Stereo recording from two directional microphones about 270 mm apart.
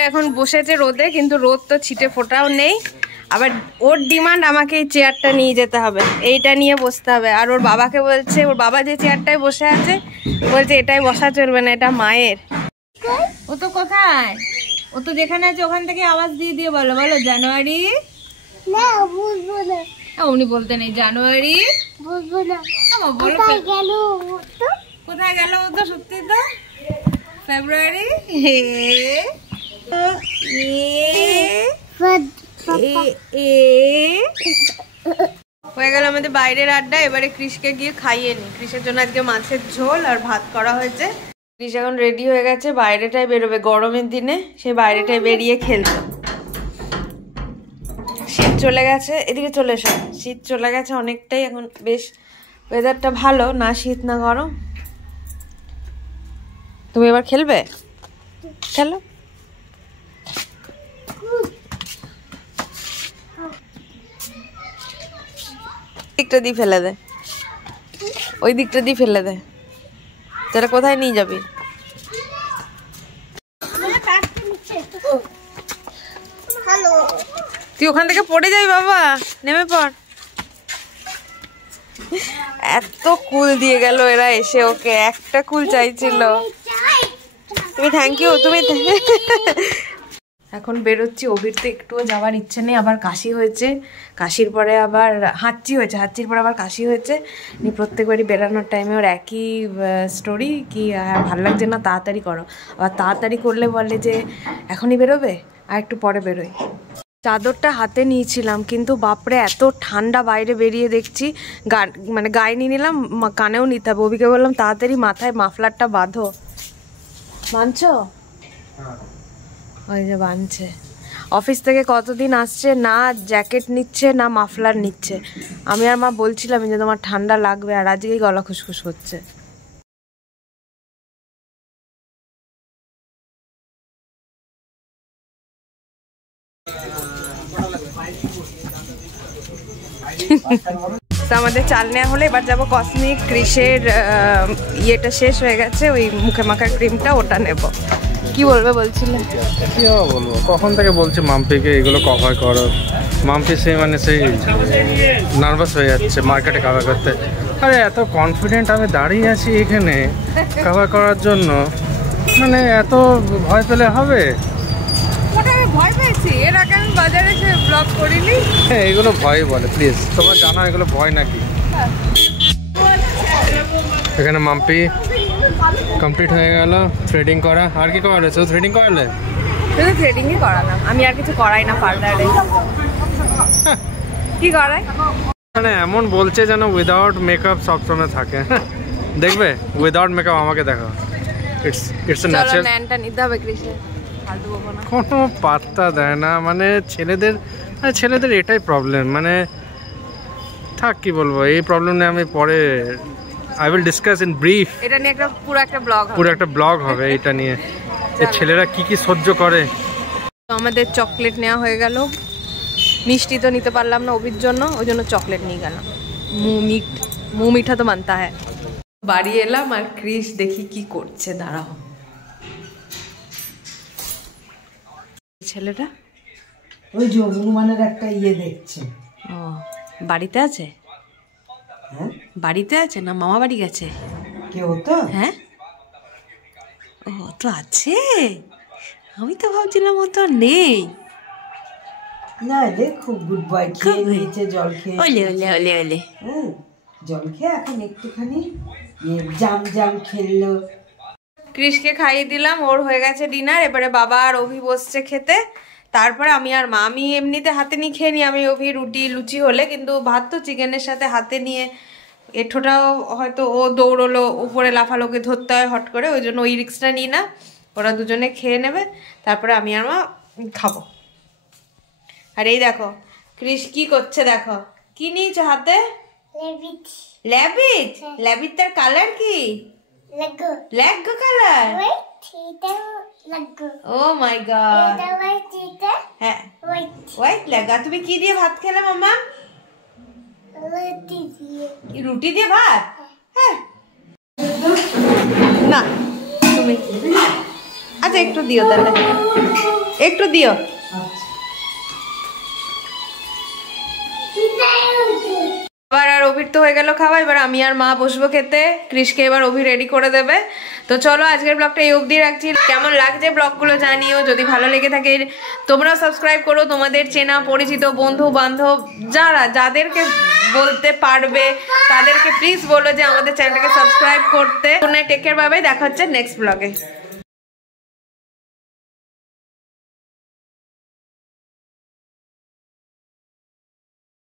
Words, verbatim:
এখন বসেছে রোদে, কিন্তু রোদ তো ছিটে ফোটাও নেই। আবার ওর ডিমান্ড আমাকে এই চেয়ারটা নিয়ে যেতে হবে, এইটা নিয়ে বসতে হবে। আর ওর বাবাকে বলছে, ওর বাবা যে চেয়ারটায় বসে আছে বলছে এটাই বসা চলবে না, এটা মায়ের। ও তো কোথায়? ও তো যেখানে আছে ওখান থেকে আওয়াজ দিয়ে দিয়ে বলো, বলো জানুয়ারি। না বলবো না, উনি বলতে নেই জানুয়ারি বলবো না। বলো কোথায় গেল ও তো, সত্যি তো ফেব্রুয়ারি। হয়ে গেল আমাদের বাইরের আড্ডা। এবারে কৃষকে গিয়ে খাইয়ে নি। কৃষের জন্য আজকে মাছের ঝোল আর ভাত করা হয়েছে। কৃষ এখন রেডি হয়ে গেছে, বাইরেটাই বেরোবে গরমের দিনে, সে বাইরেটাই বেরিয়ে খেলতো। শীত চলে গেছে, এদিকে চলে এসো। শীত চলে গেছে অনেকটাই, এখন বেশ ওয়েদারটা ভালো, না শীত না গরম। তুমি এবার খেলবে? খেলো। দিকটা দিয়ে ফেলে দে, ওই দিকটা দিয়ে ফেলে দে। তোরা কোথায় নিয়ে যাবি? তুই ওখান থেকে পড়ে যাবি বাবা, নেমে পড়। এত কুল দিয়ে গেল এরা এসে, ওকে একটা কুল চাইছিল। তুমি থ্যাংক ইউ। তুমি এখন বেরোচ্ছি। অভির তো একটুও যাওয়ার ইচ্ছে নেই, আবার কাশি হয়েছে, কাশির পরে আবার হাঁচি হয়েছে, হাঁচির পরে আবার কাশি হয়েছে। প্রত্যেকবারই বেরানোর টাইমে ওর একই স্টোরি, কি ভালো লাগছে না, তাড়াতাড়ি করো। আবার তাড়াতাড়ি করলে বলে যে এখনই বেরোবে, আর একটু পরে বেরোয়। চাদরটা হাতে নিয়েছিলাম, কিন্তু বাপরে এত ঠান্ডা, বাইরে বেরিয়ে দেখছি গা মানে গায়ে নিয়ে নিলাম, কানেও নিতে হবে। অভিকে বললাম তাড়াতাড়ি মাথায় মাফলারটা বাঁধো। মানছো? ওই যে বাঁধছে। অফিস থেকে কতদিন আসছে, না জ্যাকেট নিচ্ছে না মাফলার নিচ্ছে। আমি আর মা বলছিলাম যে তোমার ঠান্ডা লাগবে, আর আজকেই গলা খুসখুস হচ্ছে। আমাদের চাল নেওয়া হলে এবার যাবো কসমিক। কৃষের ইয়েটা শেষ হয়ে গেছে, ওই মুখে মাখার ক্রিমটা, ওটা নেব। কি বলবে বলছিলে? কি বলবো, কখন থেকে বলছি মাম্পিকে এগুলো কভার করো। মাম্পি সেই মানে সেই নার্ভাস হয়ে যাচ্ছে মার্কেটে কভার করতে। আরে এত কনফিডেন্ট আমি দাঁড়িয়ে আছি এখানে কভার করার জন্য, মানে এত ভয় পেলে হবে? ভয় পেয়েছি, এর আগে আমি বাজারে এসে ব্লগ করিনি। হ্যাঁ এগুলো ভয় বলে, প্লিজ তোমরা জানো এগুলো ভয় নাকি। এখানে মাম্পি কমপ্লিট হয়ে গেল থ্রেডিং করা। আর কি করা হয়েছে? থ্রেডিং করালে? শুধু থ্রেডিংই করালাম, আমি আর কিছু করাই না পার্লারে। কি করে মানে এমন বলছে যেন উইদাউট মেকআপ সবসময় থাকে দেখবে উইদাউট মেকআপ আমাকে দেখো ইটস ইটস ন্যাচারাল ন্যানটা নিতে হবে কৃষ্ণ ফালতু বলবো না কোনো পাত্তা দেয় না মানে ছেলেদের ছেলেদের এটাই প্রবলেম মানে থাক কি বলবো এই প্রবলেম নিয়ে আমি পরে I will discuss in brief এটা নিয়ে একটা পুরো একটা ব্লগ হবে পুরো একটা ব্লগ হবে এটা নিয়ে যে ছেলেরা কি কি সহ্য করে তো আমাদের চকলেট নেওয়া হয়ে গেল মিষ্টি তো নিতে পারলাম না ওবির জন্য ওই জন্য চকলেট নিয়ে গেলাম মুঁহ মিঠ মুঁহ মিঠা তো মানতা হ্যাঁ বাড়ি এলাম আর ক্রিস দেখি কি করছে দাঁড়াও ছেলেটা ওই যে হনুমানের একটা ইয়ে দেখছে ও বাড়িতে আছে হ্যাঁ বাড়িতে আছে না মামা বাড়ি গেছে কেউ তো হ্যাঁ ও তো আছে আমি তো ভাবছিলাম ও তো নেই না দেখো গুড বাই খেয়ে নিচে জল খেয়ে ওলে ওলে ওলে ওলে হুম জল খেয়ে এখন একটুখানি জাম জাম খেললো ক্রিসকে খাইয়ে দিলাম ওর হয়ে গেছে ডিনার এবারে বাবা আর অভি বসছে খেতে তারপরে আমি আর মা আমি এমনিতে হাতে নিয়ে খেয়ে নিই আমি অভি রুটি লুচি হলে কিন্তু ভাত তো চিকেনের সাথে হাতে নিয়ে এঠোটাও হয়তো ও দৌড়লো উপরে লাফালোকে ধরতে হয় হট করে ওই জন্য ওই রিক্সটা নিই না ওরা দুজনে খেয়ে নেবে তারপরে আমি আর মা খাবো আর এই দেখো ক্রিস কি করছে দেখো কি নিয়েছো হাতে ল্যাবিট ল্যাবিট ল্যাবিট তার কালার কি লেগো লেগো কালার হোয়াইট এটা লেগো ও মাই গড এটা হোয়াইট এটা হ্যাঁ হোয়াইট হোয়াইট লেগা তুমি কি দিয়ে ভাত খেলে মামা রুটি দিয়ে রুটি দিয়ে ভাত হ্যাঁ না তুমি আচ্ছা একটু দিও তাহলে একটু দিও এবার আর অভির তো হয়ে গেল খাওয়া এবার আমি আর মা বসবো খেতে ক্রিসকে এবার অভি রেডি করে দেবে তো চলো আজকের ব্লগটা এই অবধি রাখছি কেমন লাগছে ব্লগগুলো জানিও যদি ভালো লেগে থাকে তোমরাও সাবস্ক্রাইব করো তোমাদের চেনা পরিচিত বন্ধু বান্ধব যারা যাদেরকে বলতে পারবে তাদেরকে প্লিজ বলো যে আমাদের চ্যানেলটাকে সাবস্ক্রাইব করতে টেক কেয়ার বাই বাই দেখা হচ্ছে নেক্সট ব্লগে।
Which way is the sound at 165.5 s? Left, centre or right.
Right.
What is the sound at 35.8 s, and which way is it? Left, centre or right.
Speech, centre.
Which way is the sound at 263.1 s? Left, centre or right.
Centre.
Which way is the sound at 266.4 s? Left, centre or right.
Left.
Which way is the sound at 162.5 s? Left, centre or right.
Centre.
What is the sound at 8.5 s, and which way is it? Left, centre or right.
Speech, left.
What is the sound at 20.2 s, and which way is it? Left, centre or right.
A woman's voice, right.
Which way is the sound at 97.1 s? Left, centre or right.
Centre.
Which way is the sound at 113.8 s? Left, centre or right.
Centre.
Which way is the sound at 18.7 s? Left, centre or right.
Centre.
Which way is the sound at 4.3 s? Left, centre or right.
Centre.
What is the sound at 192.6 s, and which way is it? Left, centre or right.
Speech, centre.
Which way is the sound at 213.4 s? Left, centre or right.
Left.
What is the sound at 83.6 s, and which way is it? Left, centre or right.
A woman's voice, centre.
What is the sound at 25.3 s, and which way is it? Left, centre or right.
Speech, right.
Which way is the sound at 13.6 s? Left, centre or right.
Centre.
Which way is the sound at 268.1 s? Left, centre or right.
Left.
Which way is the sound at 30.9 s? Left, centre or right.
Right.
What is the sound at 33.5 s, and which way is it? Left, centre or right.
Speech, right.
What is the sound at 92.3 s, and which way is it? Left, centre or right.
A woman's voice, centre.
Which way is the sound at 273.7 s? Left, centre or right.
Centre.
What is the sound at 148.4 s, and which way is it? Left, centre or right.
Speech, centre.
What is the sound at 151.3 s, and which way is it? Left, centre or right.
Speech, centre.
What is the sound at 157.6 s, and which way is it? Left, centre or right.
Speech, centre.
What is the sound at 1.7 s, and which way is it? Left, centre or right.
Speech, centre.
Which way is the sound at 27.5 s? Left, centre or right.
Right.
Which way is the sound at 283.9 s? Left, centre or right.
Centre.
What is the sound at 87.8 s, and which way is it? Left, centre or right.
A woman's voice, centre.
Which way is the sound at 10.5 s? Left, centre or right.
Centre.